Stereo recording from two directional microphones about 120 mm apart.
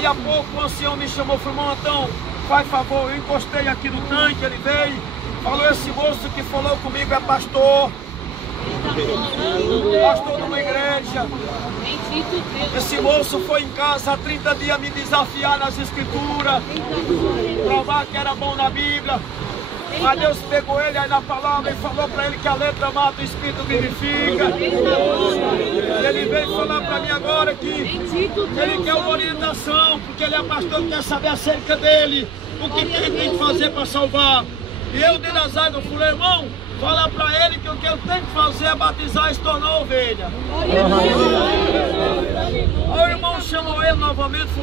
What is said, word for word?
E a pouco o ancião me chamou, falou, irmão Antão, faz favor, eu encostei aqui no tanque, ele veio, falou, esse moço que falou comigo é pastor, pastor de uma igreja. Esse moço foi em casa há trinta dias me desafiar nas escrituras, provar que era bom na Bíblia. Mas Deus pegou ele aí na palavra e falou para ele que a letra mata, o Espírito vivifica. Ele veio falar para mim agora que ele quer uma orientação, porque ele é pastor e quer saber acerca dele, o que ele tem que fazer para salvar. E eu, dentro das águas, falei, irmão, fala para ele que o que eu tenho que fazer é batizar e se tornar ovelha. Aí o irmão chamou ele novamente.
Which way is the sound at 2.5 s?
15° left (ahead or behind).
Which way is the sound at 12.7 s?
15° left (ahead or behind).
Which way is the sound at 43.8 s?
15° left (ahead or behind).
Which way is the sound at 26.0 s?
15° left (ahead or behind).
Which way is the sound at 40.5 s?
20° right (ahead or behind).